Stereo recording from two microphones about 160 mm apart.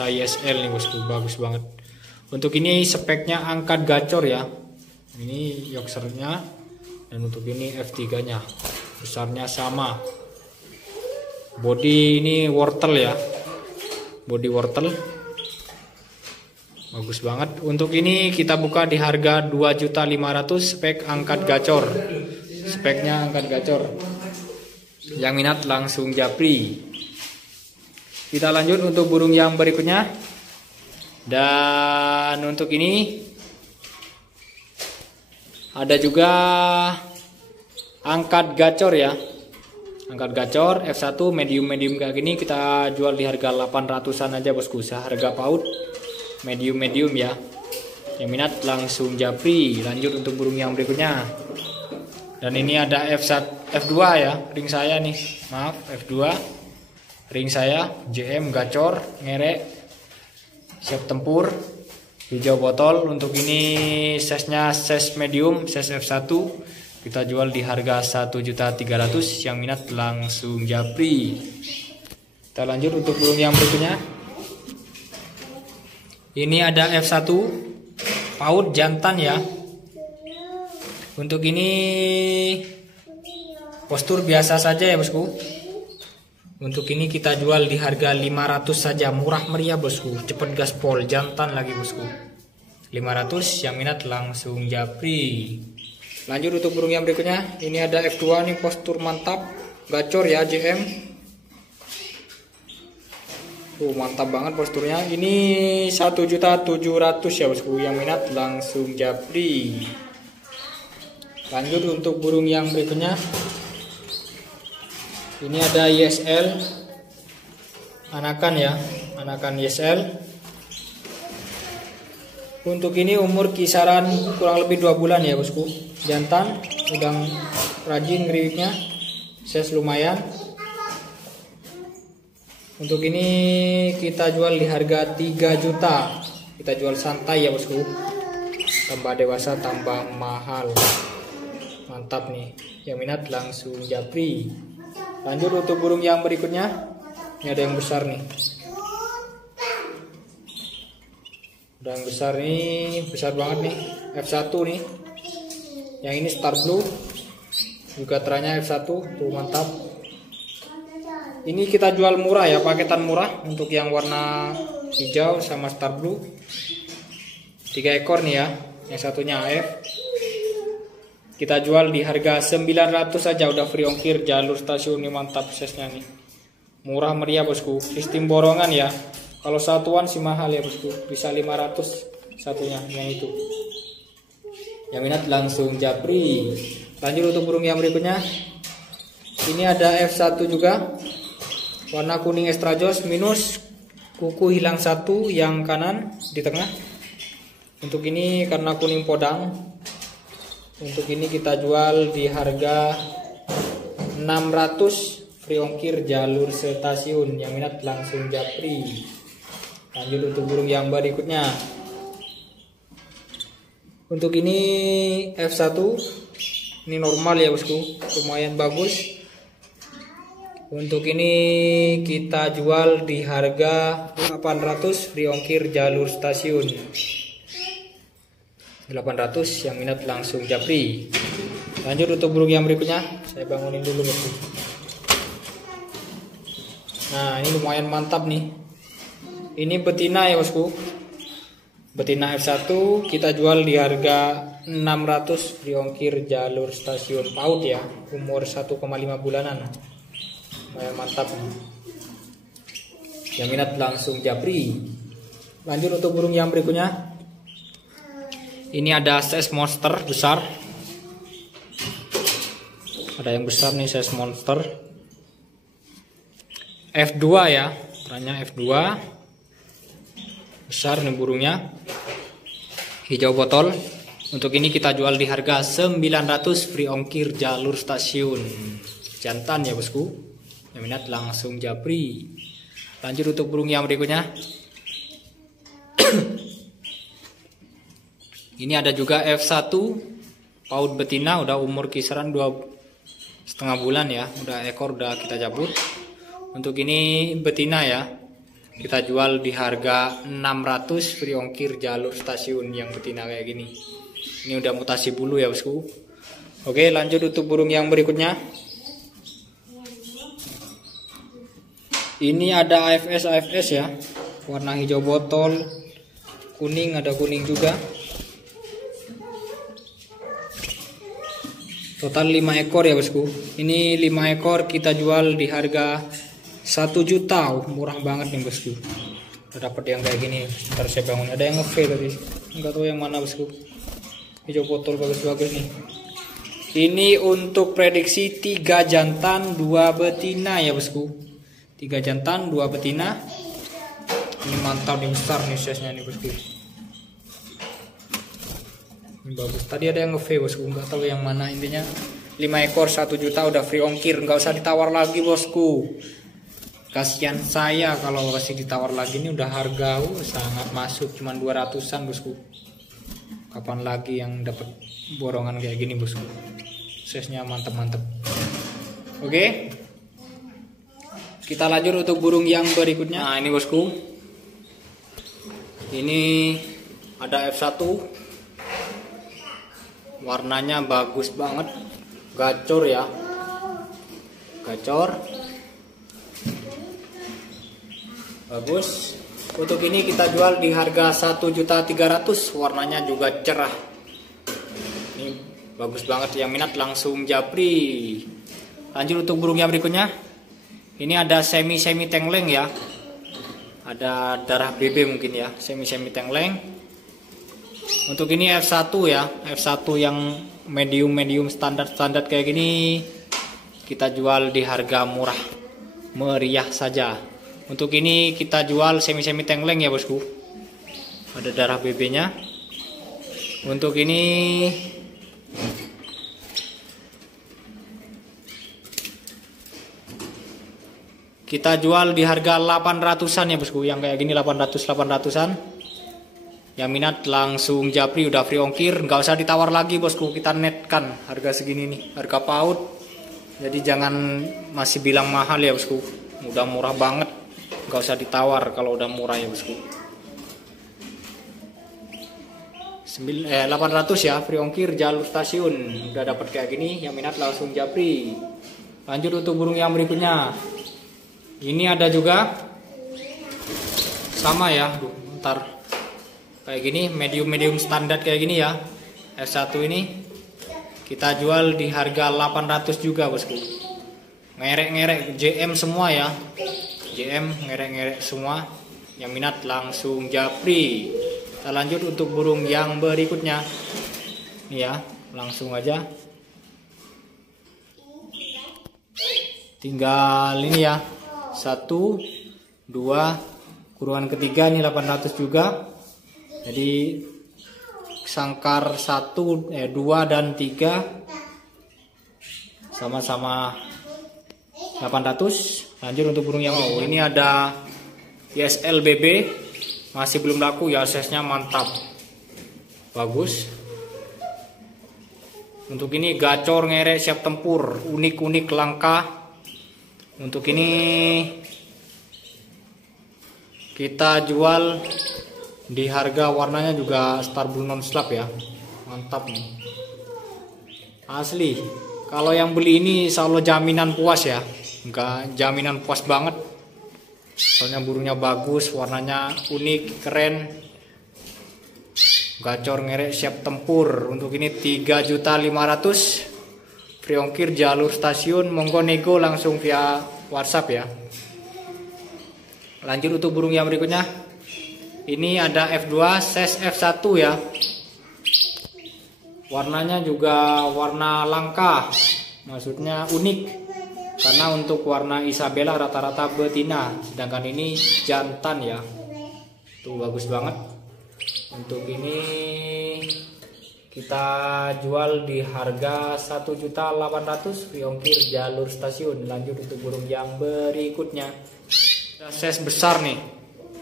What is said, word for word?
I S L nih bosku, bagus banget. Untuk ini speknya angkat gacor ya. Ini yokernya, dan untuk ini F tiga nya besarnya sama. Body ini wortel ya, body wortel, bagus banget. Untuk ini kita buka di harga dua juta lima ratus ribu, spek angkat gacor, speknya angkat gacor. Yang minat langsung japri. Kita lanjut untuk burung yang berikutnya. Dan untuk ini ada juga angkat gacor ya, angkat gacor F satu medium-medium kayak gini kita jual di harga delapan ratusan aja bosku, seharga paut, medium-medium ya. Yang minat langsung japri. Lanjut untuk burung yang berikutnya. Dan ini ada F satu, F dua ya, ring saya nih, maaf F dua, ring saya J M gacor, ngerek, siap tempur, hijau botol. Untuk ini size-nya size medium, size F satu, kita jual di harga satu juta tiga ratus ribu. Yang minat langsung japri. Kita lanjut untuk burung yang berikutnya. Ini ada F satu paut jantan ya. Untuk ini postur biasa saja ya bosku. Untuk ini kita jual di harga lima ratus saja, murah meriah bosku, cepet gaspol, jantan lagi bosku. lima ratus, yang minat langsung japri. Lanjut untuk burung yang berikutnya. Ini ada F dua nih, postur mantap, gacor ya, J M. Oh, mantap banget posturnya. Ini satu juta tujuh ratus ribu ya bosku, yang minat langsung japri. Lanjut untuk burung yang berikutnya. Ini ada I S L anakan ya, anakan I S L. Untuk ini umur kisaran kurang lebih dua bulan ya bosku, jantan, udang rajin ngeriwiknya, size lumayan. Untuk ini kita jual di harga tiga juta, kita jual santai ya bosku, tambah dewasa tambah mahal. Mantap nih, yang minat langsung japri. Lanjut untuk burung yang berikutnya. Ini ada yang besar nih, ada yang besar nih, besar banget nih, F satu nih. Yang ini Star Blue, juga teranya F satu, tuh mantap. Ini kita jual murah ya, paketan murah. Untuk yang warna hijau sama Star Blue Tiga ekor nih ya, yang satunya A F. Kita jual di harga sembilan ratus saja, udah free ongkir, jalur stasiun ini mantap sesnya nih. Murah meriah bosku, sistem borongan ya. Kalau satuan sih mahal ya bosku, bisa lima ratus satunya yang itu. Yang minat langsung japri. Lanjut untuk burung yang berikutnya. Ini ada F satu juga, warna kuning extra jos, minus kuku hilang satu yang kanan di tengah. Untuk ini karena kuning podang. Untuk ini kita jual di harga enam ratus, free ongkir, jalur stasiun. Yang minat langsung japri. Lanjut untuk burung yang berikutnya. Untuk ini F satu, ini normal ya bosku, lumayan bagus. Untuk ini kita jual di harga delapan ratus, free ongkir, jalur stasiun. delapan ratus, yang minat langsung japri. Lanjut untuk burung yang berikutnya, saya bangunin dulu bosku. Nah, ini lumayan mantap nih. Ini betina ya bosku, betina F satu, kita jual di harga enam ratus, free ongkir, jalur stasiun. Paut ya, umur satu koma lima bulanan. Lumayan mantap nih. Yang minat langsung japri. Lanjut untuk burung yang berikutnya. Ini ada size monster besar. Ada yang besar nih, size monster. F dua ya, ukurannya F dua. Besar nih burungnya. Hijau botol. Untuk ini kita jual di harga sembilan ratus, free ongkir, jalur stasiun. Jantan ya bosku. Yang minat langsung japri. Lanjut untuk burung yang berikutnya. Ini ada juga F satu, paut betina, udah umur kisaran dua setengah bulan ya, udah ekor udah kita cabut. Untuk ini betina ya, kita jual di harga enam ratus, free ongkir, jalur stasiun. Yang betina kayak gini. Ini udah mutasi bulu ya bosku. Oke, lanjut untuk burung yang berikutnya. Ini ada A F S A F S ya, warna hijau botol, kuning ada kuning juga. Total lima ekor ya bosku. Ini lima ekor kita jual di harga satu juta, murah banget nih bosku. Udah dapat yang kayak gini. Ntar saya bangun. Ada yang nge-V tadi, nggak tahu yang mana bosku. Hijau botol bagus-bagus nih. Ini untuk prediksi tiga jantan dua betina ya bosku. Tiga jantan dua betina. Ini mantap nih, besar nih size-nya nih bosku. Ini bagus. Tadi ada yang nge-V bosku, nggak tahu yang mana. Intinya lima ekor satu juta udah free ongkir, nggak usah ditawar lagi bosku. Kasihan saya kalau masih ditawar lagi. Ini udah harga uh, sangat masuk, cuman dua ratusan bosku. Kapan lagi yang dapat borongan kayak gini bosku? Size-nya mantep-mantep. Oke, kita lanjut untuk burung yang berikutnya. Nah ini bosku, ini ada F satu, warnanya bagus banget, gacor ya, gacor, bagus. Untuk ini kita jual di harga satu juta tiga ratus ribu, warnanya juga cerah. Ini bagus banget, yang minat langsung japri. Lanjut untuk burung yang berikutnya. Ini ada semi-semi tengleng ya. Ada darah B B mungkin ya, semi-semi tengleng. Untuk ini F satu ya, F satu yang medium-medium standar-standar kayak gini kita jual di harga murah meriah saja. Untuk ini kita jual semi-semi tengleng ya bosku. Ada darah B B-nya. Untuk ini kita jual di harga delapan ratusan ya bosku. Yang kayak gini delapan ratus delapan ratusan. Yang minat langsung japri, udah free ongkir, nggak usah ditawar lagi bosku. Kita netkan harga segini nih, harga paut. Jadi jangan masih bilang mahal ya bosku. Udah murah banget, nggak usah ditawar kalau udah murah ya bosku. Eh, delapan ratus ya, free ongkir jalur stasiun. Udah dapat kayak gini, yang minat langsung japri. Lanjut untuk burung yang berikutnya. Ini ada juga sama ya, Duh, ntar kayak gini, medium-medium standar kayak gini ya. F satu ini kita jual di harga delapan ratus juga bosku. Ngerek-ngerek J M semua ya, J M ngerek-ngerek semua. Yang minat langsung japri. Kita lanjut untuk burung yang berikutnya. Nih ya, langsung aja. Tinggal ini ya, satu, dua, kurungan ketiga nih delapan ratus juga. Jadi sangkar satu, eh, dua dan tiga sama-sama delapan ratus. Lanjut untuk burung yang oh, ini ada I S L B B, masih belum laku ya, size-nya mantap, bagus. Untuk ini gacor, ngerek, siap tempur, unik-unik, langka. Untuk ini kita jual di harga, warnanya juga star blue non slab ya, mantap nih, asli. Kalau yang beli ini insya Allah jaminan puas ya, enggak jaminan puas banget. Soalnya burungnya bagus, warnanya unik, keren, gacor, ngerek, siap tempur. Untuk ini tiga juta lima ratus ribu. Free ongkir jalur stasiun, monggo nego langsung via WhatsApp ya. Lanjut untuk burung yang berikutnya. Ini ada F dua size F satu ya. Warnanya juga warna langka, maksudnya unik. Karena untuk warna Isabella rata-rata betina, sedangkan ini jantan ya. Tuh bagus banget. Untuk ini kita jual di harga satu juta delapan ratus ribu, free ongkir jalur stasiun. Lanjut untuk burung yang berikutnya. Size besar nih.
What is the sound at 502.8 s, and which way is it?
A man's voice, 10° left (ahead or behind).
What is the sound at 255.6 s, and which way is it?
Speech, 20° left (ahead or behind).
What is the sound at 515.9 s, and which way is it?
A man's voice, 10° right (ahead or behind).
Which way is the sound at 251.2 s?
5° left (ahead or behind).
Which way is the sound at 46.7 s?
5° left (ahead or behind).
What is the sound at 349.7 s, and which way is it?
Speech, centre (ahead or behind).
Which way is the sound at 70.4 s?
Centre (ahead or behind).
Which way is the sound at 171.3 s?
5° right (ahead or behind).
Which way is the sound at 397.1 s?
Centre (ahead or behind).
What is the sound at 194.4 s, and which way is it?
A man's voice, 10° left (ahead or behind).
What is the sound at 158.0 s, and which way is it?
Speech, centre (ahead or behind).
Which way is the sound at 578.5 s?
10° right (ahead or behind).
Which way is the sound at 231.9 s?
15° right (ahead or behind).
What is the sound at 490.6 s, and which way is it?
Speech, centre (ahead or behind).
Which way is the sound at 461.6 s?
10° left (ahead or behind).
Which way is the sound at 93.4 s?
5° left (ahead or behind).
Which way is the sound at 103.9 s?
Centre (ahead or behind).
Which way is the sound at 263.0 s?
10° right (ahead or behind).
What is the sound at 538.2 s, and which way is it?
A man's voice, 10° right (ahead or behind).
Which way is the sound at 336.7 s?
Centre (ahead or behind).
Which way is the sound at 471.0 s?
Centre (ahead or behind).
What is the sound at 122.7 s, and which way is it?
A man's voice, centre (ahead or behind).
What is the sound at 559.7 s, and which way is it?
A man's voice, 10° left (ahead or behind).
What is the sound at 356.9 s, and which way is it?
A man's voice, centre (ahead or behind).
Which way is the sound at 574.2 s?
15° right (ahead or behind).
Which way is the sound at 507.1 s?
15° right (ahead or behind).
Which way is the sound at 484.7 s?
10° left (ahead or behind).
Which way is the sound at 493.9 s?
20° left (ahead or behind).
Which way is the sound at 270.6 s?
Centre (ahead or behind).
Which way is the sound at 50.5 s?
15° right (ahead or behind).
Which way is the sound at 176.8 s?
Centre (ahead or behind).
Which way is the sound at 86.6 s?
Centre (ahead or behind).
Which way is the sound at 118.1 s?
Centre (ahead or behind).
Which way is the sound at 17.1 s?
Centre (ahead or behind).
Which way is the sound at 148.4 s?
15° right (ahead or behind).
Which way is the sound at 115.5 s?
Centre (ahead or behind).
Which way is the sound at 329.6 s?
5° right (ahead or behind).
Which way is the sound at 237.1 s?
5° left (ahead or behind).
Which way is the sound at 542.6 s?
5° right (ahead or behind).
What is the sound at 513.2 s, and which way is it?
Speech, 5° right (ahead or behind).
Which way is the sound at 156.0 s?
5° left (ahead or behind).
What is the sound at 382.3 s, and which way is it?
Speech, 10° left (ahead or behind).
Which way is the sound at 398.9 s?
15° right (ahead or behind).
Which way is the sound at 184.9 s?
25° left (ahead or behind).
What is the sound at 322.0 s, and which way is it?
A man's voice, centre (ahead or behind).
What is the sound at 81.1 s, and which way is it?
A man's voice, centre (ahead or behind).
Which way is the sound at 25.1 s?
Centre (ahead or behind).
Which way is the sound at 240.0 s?
5° left (ahead or behind).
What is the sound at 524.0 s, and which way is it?
A man's voice, 5° right (ahead or behind).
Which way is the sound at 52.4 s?
Centre (ahead or behind).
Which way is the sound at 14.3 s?
5° right (ahead or behind).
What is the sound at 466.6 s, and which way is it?
A man's voice, centre (ahead or behind).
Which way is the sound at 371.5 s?
10° right (ahead or behind).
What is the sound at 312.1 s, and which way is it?
A man's voice, centre (ahead or behind).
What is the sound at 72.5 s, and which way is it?
A man's voice, 5° left (ahead or behind).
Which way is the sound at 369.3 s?
5° right (ahead or behind).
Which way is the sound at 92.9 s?
5° left (ahead or behind).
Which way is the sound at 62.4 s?
Centre (ahead or behind).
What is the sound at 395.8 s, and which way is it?
A man's voice, 5° left (ahead or behind).